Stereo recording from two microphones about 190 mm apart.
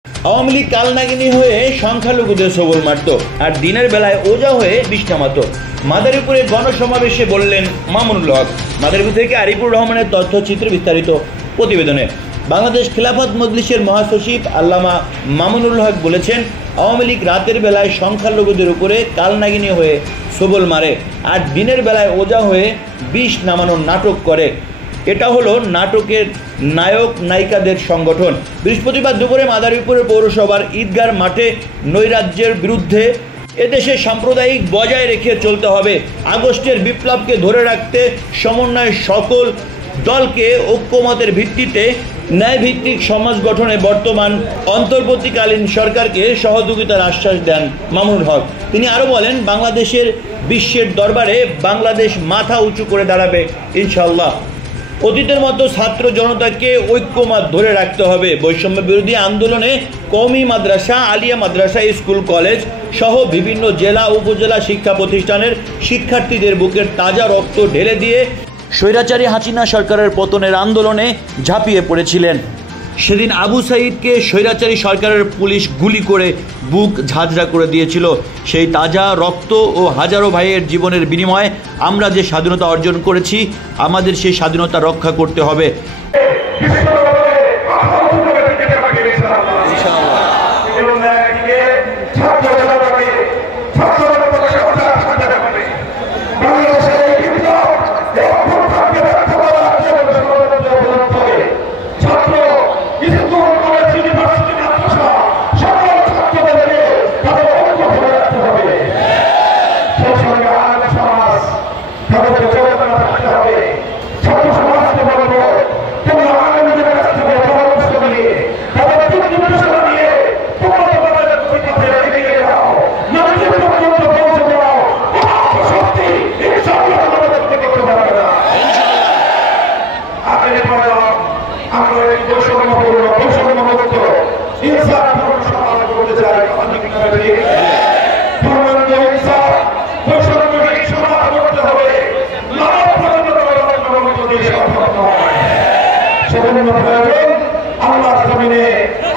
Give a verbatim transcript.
আওয়ামী লীগ কালনাগিনী হয়ে সংখ্যালঘুদের সবল মারত আর দিনের বেলায় ওজা হয়ে বিষ নামাতো। মাদারীপুরে গণসমাবেশে বললেন মামুনুল হক। মাদারীপুর থেকে আরিফুর রহমানের তথ্যচিত্র বিস্তারিত প্রতিবেদনে। বাংলাদেশ খিলাফত মজলিসের মহাসচিব আল্লামা মামুনুল হক বলেছেন, আওয়ামী লীগ রাতের বেলায় সংখ্যালঘুদের উপরে কালনাগিনী হয়ে সবল মারে আর দিনের বেলায় ওজা হয়ে বিষ নামানোর নাটক করে। এটা হলো নাটকের নায়ক নায়িকাদের সংগঠন। বৃহস্পতিবার দুপুরে মাদারীপুরের পৌরসভার ঈদগাহ মাঠে নৈরাজ্যের বিরুদ্ধে এদেশে সাম্প্রদায়িক বজায় রেখে চলতে হবে। আগস্টের বিপ্লবকে ধরে রাখতে সমন্বয়ের সকল দলকে ঐক্যমতের ভিত্তিতে ন্যায়ভিত্তিক সমাজ গঠনে বর্তমান অন্তর্বর্তীকালীন সরকারকে সহযোগিতার আশ্বাস দেন মামুনুল হক। তিনি আরও বলেন, বাংলাদেশের বিশ্বের দরবারে বাংলাদেশ মাথা উঁচু করে দাঁড়াবে ইনশাআল্লাহ। অতীতের মতো ছাত্র জনতাকে ঐক্যমত ধরে রাখতে হবে। বৈষম্য বিরোধী আন্দোলনে কওমি মাদ্রাসা, আলিয়া মাদ্রাসা, স্কুল, কলেজ সহ বিভিন্ন জেলা উপজেলা শিক্ষা প্রতিষ্ঠানের শিক্ষার্থীদের বুকের তাজা রক্ত ঢেলে দিয়ে স্বৈরাচারী হাসিনা সরকারের পতনের আন্দোলনে ঝাঁপিয়ে পড়েছিলেন। সেদিন আবু সাঈদকে স্বৈরাচারী সরকারের পুলিশ গুলি করে বুক ঝাঁঝরা করে দিয়েছিল। সেই তাজা রক্ত ও হাজারো ভাইয়ের জীবনের বিনিময়ে আমরা যে স্বাধীনতা অর্জন করেছি, আমাদের সেই স্বাধীনতা রক্ষা করতে হবে।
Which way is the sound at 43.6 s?
30° left (ahead or behind).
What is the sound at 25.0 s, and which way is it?
A man's voice, 30° left (ahead or behind).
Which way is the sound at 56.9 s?
20° left (ahead or behind).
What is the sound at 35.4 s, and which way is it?
A man's voice, 25° left (ahead or behind).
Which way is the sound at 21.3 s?
30° left (ahead or behind).